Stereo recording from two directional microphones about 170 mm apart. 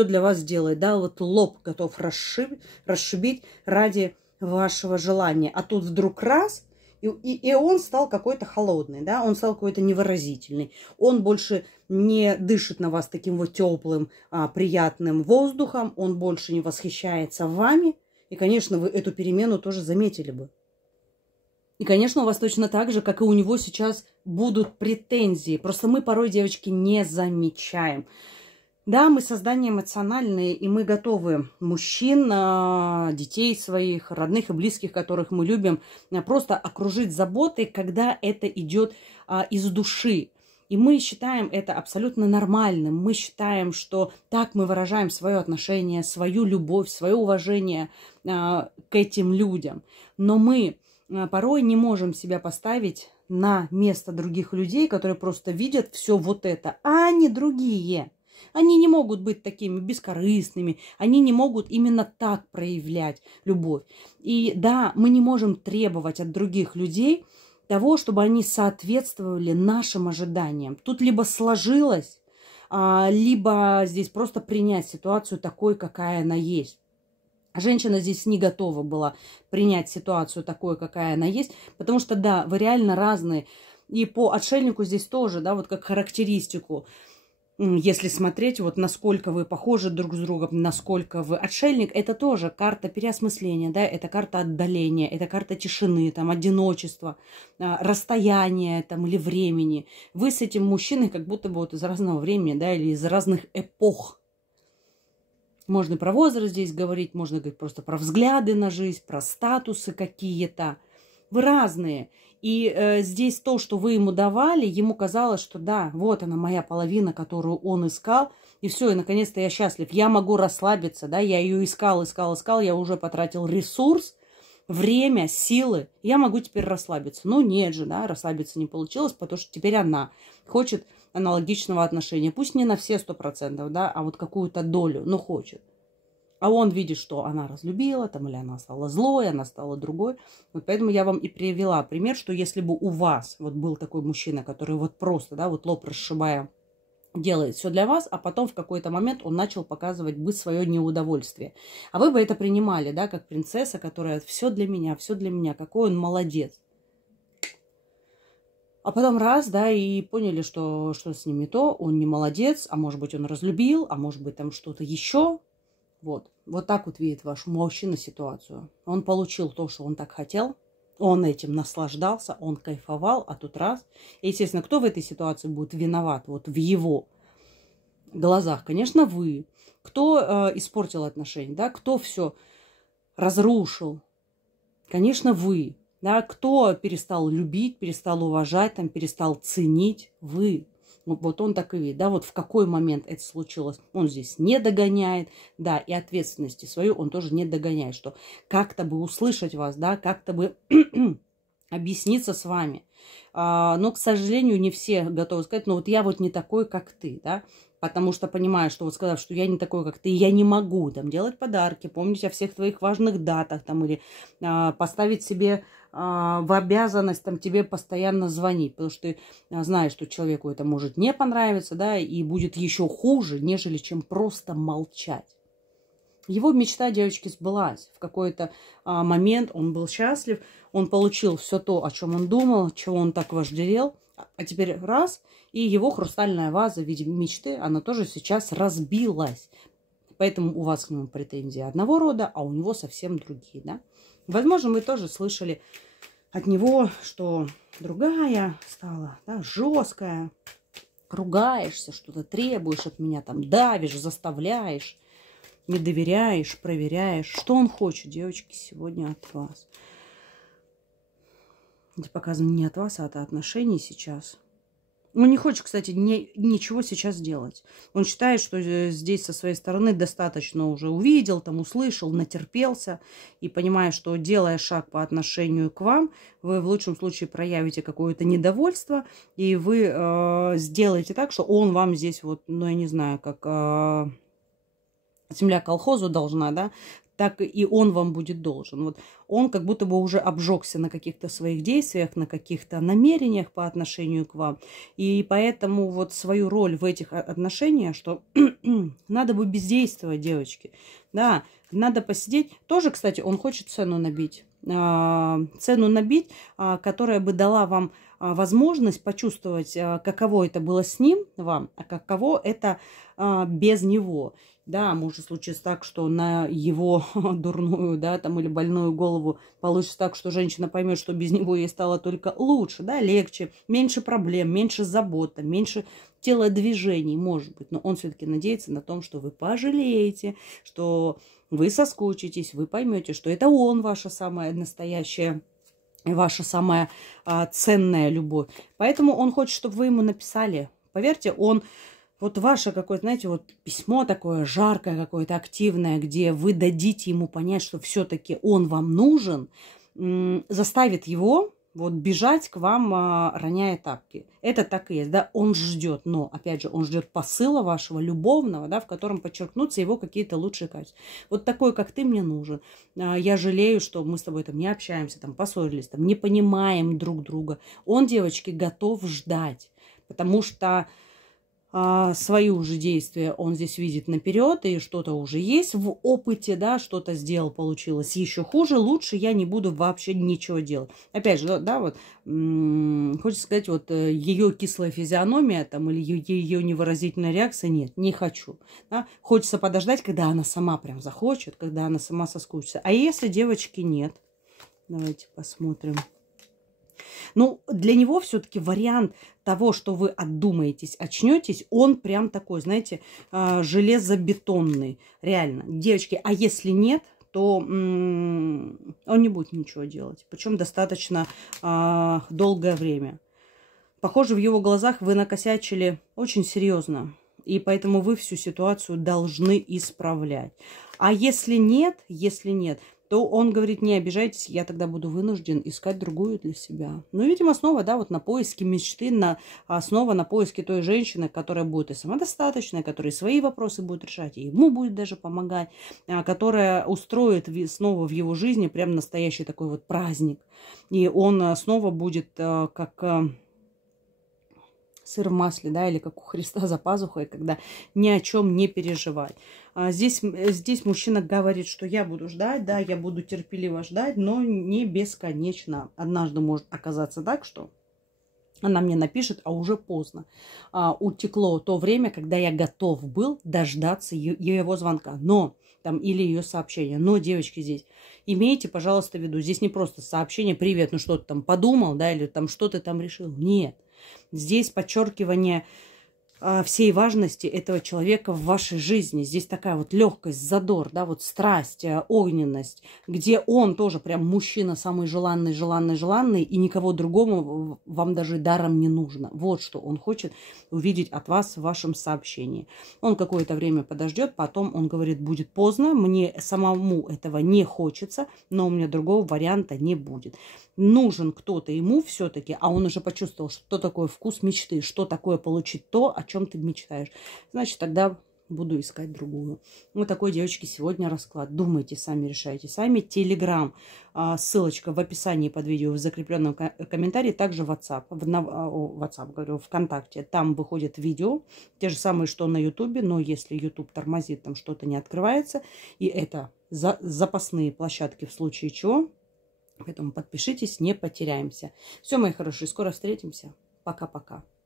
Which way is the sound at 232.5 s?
30° right (ahead or behind).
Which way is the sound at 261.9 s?
55° right (ahead or behind).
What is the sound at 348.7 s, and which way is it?
Speech, 35° right (ahead or behind).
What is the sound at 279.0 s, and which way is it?
Speech, 55° right (ahead or behind).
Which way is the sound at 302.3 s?
45° right (ahead or behind).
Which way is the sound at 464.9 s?
35° right (ahead or behind).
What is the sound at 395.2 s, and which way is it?
Speech, 50° right (ahead or behind).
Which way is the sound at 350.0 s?
45° right (ahead or behind).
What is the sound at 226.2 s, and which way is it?
Speech, 25° right (ahead or behind).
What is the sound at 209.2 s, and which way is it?
Speech, 35° right (ahead or behind).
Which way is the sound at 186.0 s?
35° right (ahead or behind).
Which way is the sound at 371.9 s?
40° right (ahead or behind).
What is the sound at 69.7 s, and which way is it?
Speech, 30° right (ahead or behind).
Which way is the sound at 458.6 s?
35° right (ahead or behind).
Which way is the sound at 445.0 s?
30° right (ahead or behind).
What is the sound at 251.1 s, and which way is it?
Speech, 30° right (ahead or behind).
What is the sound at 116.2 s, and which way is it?
Speech, 30° right (ahead or behind).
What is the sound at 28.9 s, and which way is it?
Speech, 30° right (ahead or behind).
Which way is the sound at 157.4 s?
30° right (ahead or behind).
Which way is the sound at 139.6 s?
30° right (ahead or behind).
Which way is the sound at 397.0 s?
45° right (ahead or behind).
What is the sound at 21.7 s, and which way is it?
Speech, 25° right (ahead or behind).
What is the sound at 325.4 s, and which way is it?
Speech, 40° right (ahead or behind).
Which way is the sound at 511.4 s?
25° right (ahead or behind).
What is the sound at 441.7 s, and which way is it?
Speech, 45° right (ahead or behind).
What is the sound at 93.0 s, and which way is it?
Speech, 45° right (ahead or behind).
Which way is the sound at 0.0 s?
30° right (ahead or behind).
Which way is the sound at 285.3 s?
40° right (ahead or behind).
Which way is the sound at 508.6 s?
45° right (ahead or behind).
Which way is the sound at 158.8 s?
30° right (ahead or behind).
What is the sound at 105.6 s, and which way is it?
Speech, 35° right (ahead or behind).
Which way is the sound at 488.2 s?
25° right (ahead or behind).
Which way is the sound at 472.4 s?
60° right (ahead or behind).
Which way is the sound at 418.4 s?
50° right (ahead or behind).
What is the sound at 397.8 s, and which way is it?
Speech, 50° right (ahead or behind).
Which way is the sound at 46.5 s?
35° right (ahead or behind).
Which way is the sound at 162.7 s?
40° right (ahead or behind).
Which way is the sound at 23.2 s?
35° right (ahead or behind).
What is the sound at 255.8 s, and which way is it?
Speech, 45° right (ahead or behind).